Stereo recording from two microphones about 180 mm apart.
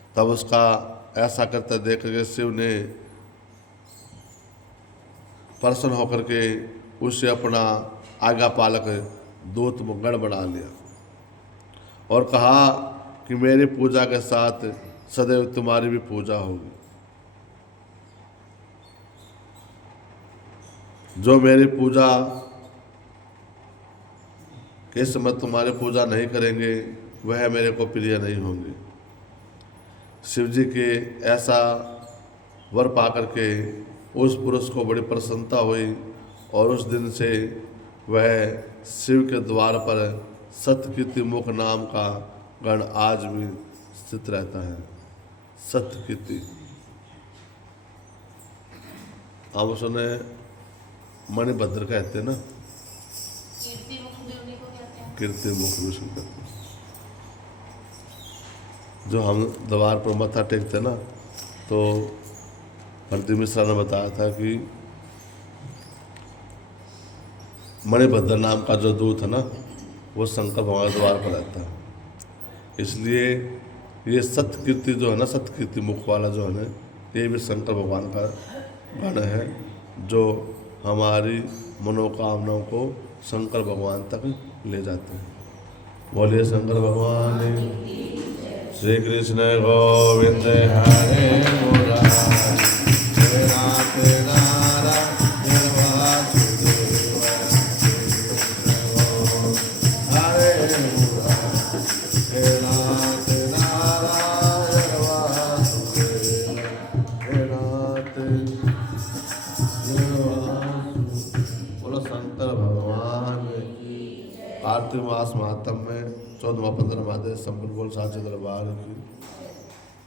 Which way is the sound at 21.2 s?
50° left (ahead or behind).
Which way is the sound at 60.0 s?
50° left (ahead or behind).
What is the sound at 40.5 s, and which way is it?
A man's voice, 50° left (ahead or behind).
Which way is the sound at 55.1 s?
55° left (ahead or behind).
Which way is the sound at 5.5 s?
55° left (ahead or behind).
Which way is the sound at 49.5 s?
45° left (ahead or behind).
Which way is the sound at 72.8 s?
45° left (ahead or behind).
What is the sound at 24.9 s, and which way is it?
A man's voice, 50° left (ahead or behind).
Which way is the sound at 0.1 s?
50° left (ahead or behind).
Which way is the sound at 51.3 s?
50° left (ahead or behind).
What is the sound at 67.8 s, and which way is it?
A man's voice, 45° left (ahead or behind).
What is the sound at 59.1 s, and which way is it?
A man's voice, 50° left (ahead or behind).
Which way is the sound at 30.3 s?
50° left (ahead or behind).